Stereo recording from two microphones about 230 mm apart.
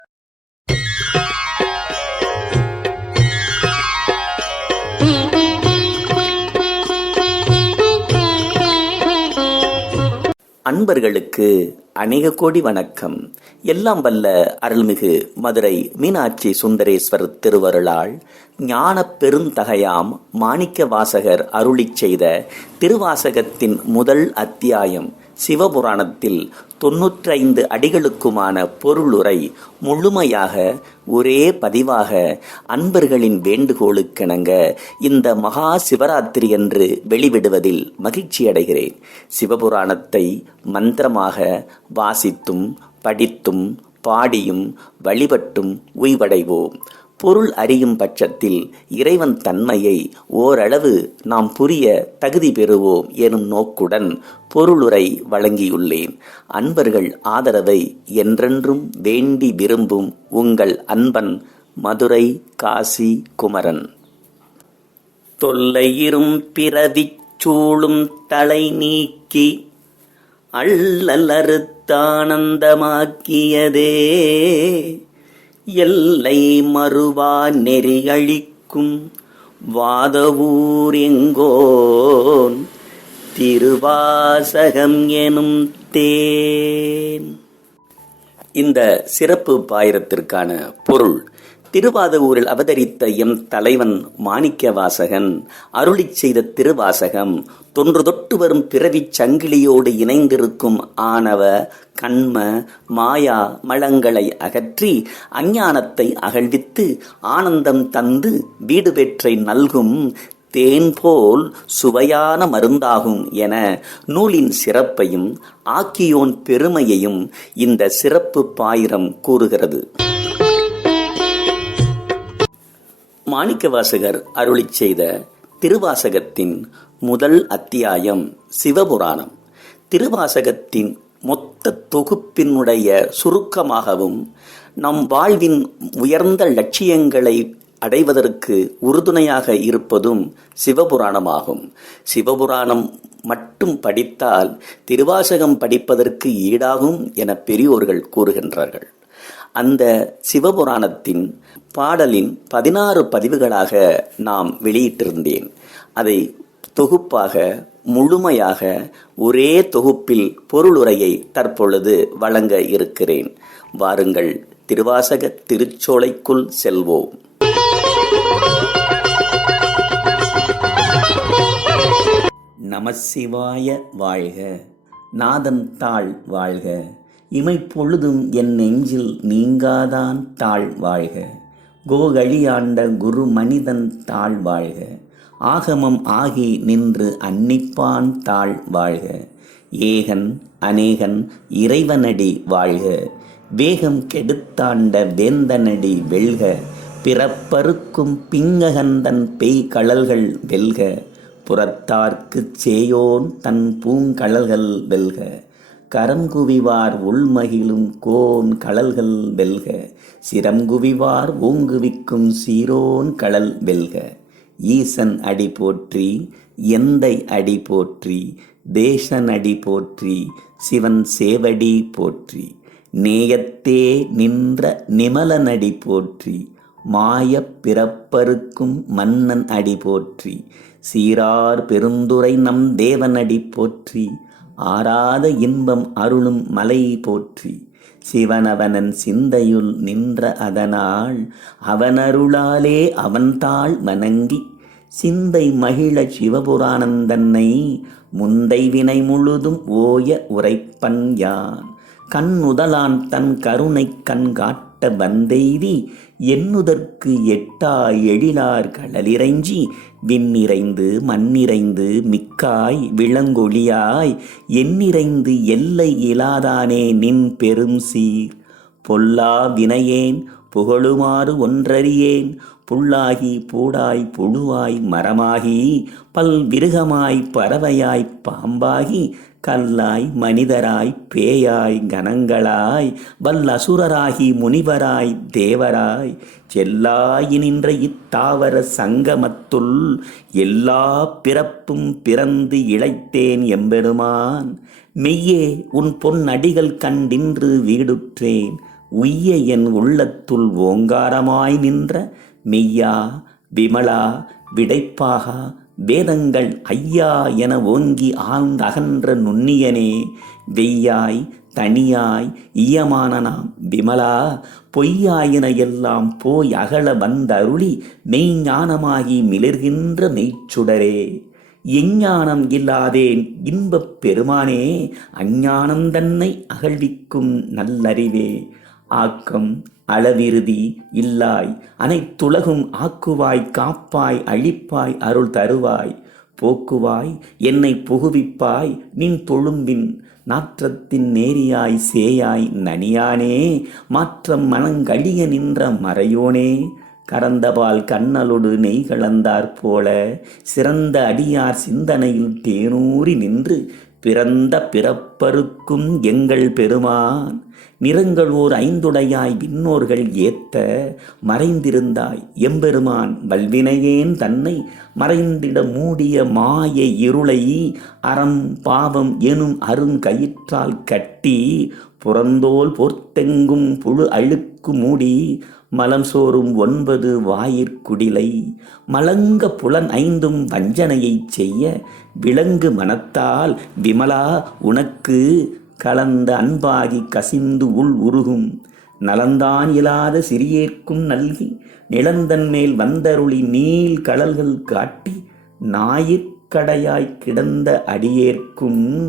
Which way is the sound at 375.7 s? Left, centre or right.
Centre.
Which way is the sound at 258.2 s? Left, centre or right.
Right.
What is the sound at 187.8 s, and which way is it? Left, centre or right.
Speech, right.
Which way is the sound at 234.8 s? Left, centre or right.
Right.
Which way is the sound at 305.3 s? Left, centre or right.
Right.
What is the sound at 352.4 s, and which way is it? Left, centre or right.
Speech, right.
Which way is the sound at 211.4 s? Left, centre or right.
Right.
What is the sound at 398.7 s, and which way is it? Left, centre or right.
Music, centre.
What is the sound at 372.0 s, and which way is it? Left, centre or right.
Speech, centre.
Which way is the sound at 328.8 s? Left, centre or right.
Right.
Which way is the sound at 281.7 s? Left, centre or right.
Right.